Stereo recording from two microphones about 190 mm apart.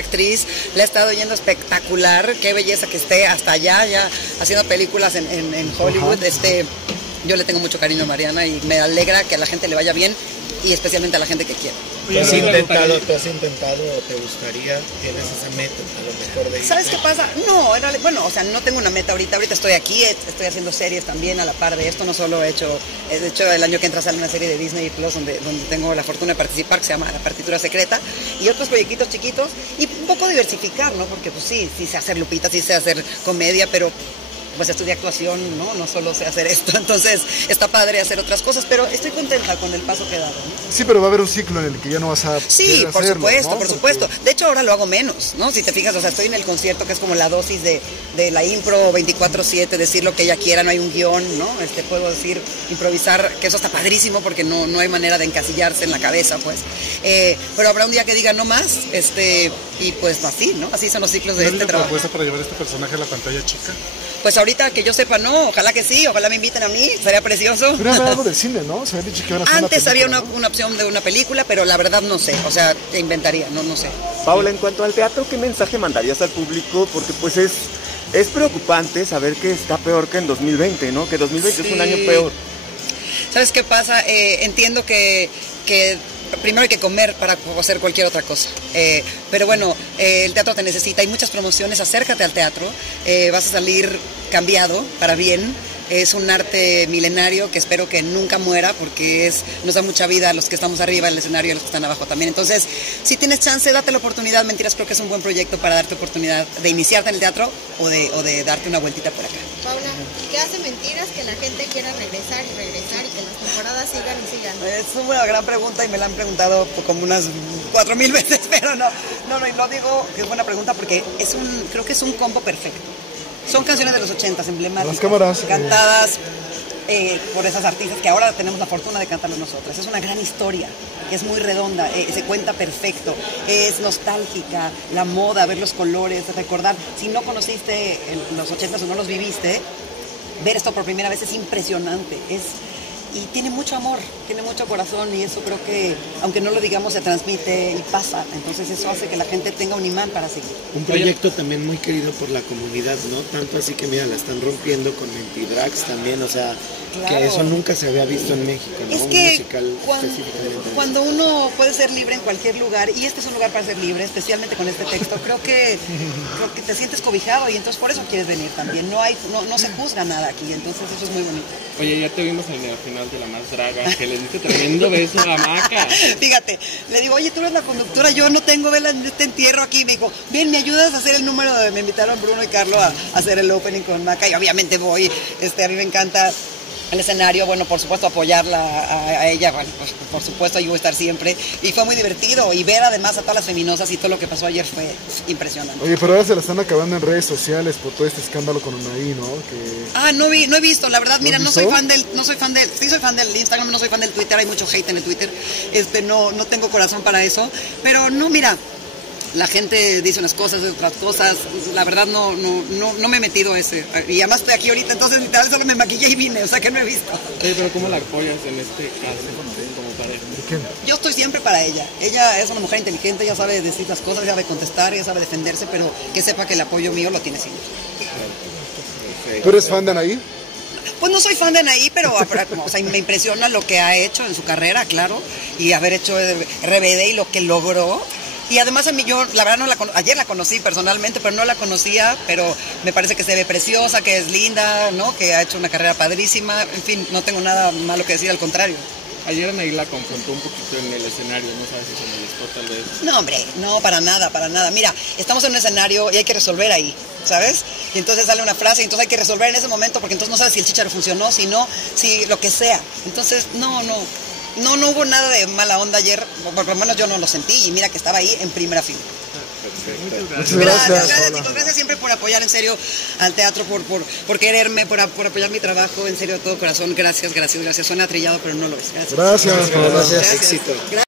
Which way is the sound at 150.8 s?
50° right (ahead or behind).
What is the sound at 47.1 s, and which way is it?
Speech, 65° right (ahead or behind).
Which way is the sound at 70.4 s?
65° right (ahead or behind).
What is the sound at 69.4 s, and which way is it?
Speech, 65° right (ahead or behind).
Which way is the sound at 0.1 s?
70° right (ahead or behind).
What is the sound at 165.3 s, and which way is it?
A man's voice, 60° right (ahead or behind).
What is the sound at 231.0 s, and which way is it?
Speech, 50° right (ahead or behind).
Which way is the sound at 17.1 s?
60° right (ahead or behind).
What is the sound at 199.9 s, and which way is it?
Speech, 60° right (ahead or behind).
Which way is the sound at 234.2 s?
50° right (ahead or behind).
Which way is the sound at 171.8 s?
50° right (ahead or behind).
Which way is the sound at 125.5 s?
65° right (ahead or behind).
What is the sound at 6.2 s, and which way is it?
Speech, 70° right (ahead or behind).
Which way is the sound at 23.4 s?
65° right (ahead or behind).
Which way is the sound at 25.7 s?
60° right (ahead or behind).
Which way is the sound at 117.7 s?
60° right (ahead or behind).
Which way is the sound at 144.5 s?
65° right (ahead or behind).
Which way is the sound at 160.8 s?
60° right (ahead or behind).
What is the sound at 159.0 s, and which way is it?
A woman's voice, 60° right (ahead or behind).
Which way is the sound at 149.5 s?
65° right (ahead or behind).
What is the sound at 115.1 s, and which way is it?
Speech, 65° right (ahead or behind).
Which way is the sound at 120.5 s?
60° right (ahead or behind).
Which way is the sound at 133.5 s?
65° right (ahead or behind).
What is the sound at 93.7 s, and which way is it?
Speech, 65° right (ahead or behind).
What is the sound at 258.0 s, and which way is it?
A man's voice, 55° right (ahead or behind).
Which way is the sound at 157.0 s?
60° right (ahead or behind).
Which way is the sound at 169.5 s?
60° right (ahead or behind).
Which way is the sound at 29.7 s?
70° right (ahead or behind).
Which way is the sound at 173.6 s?
50° right (ahead or behind).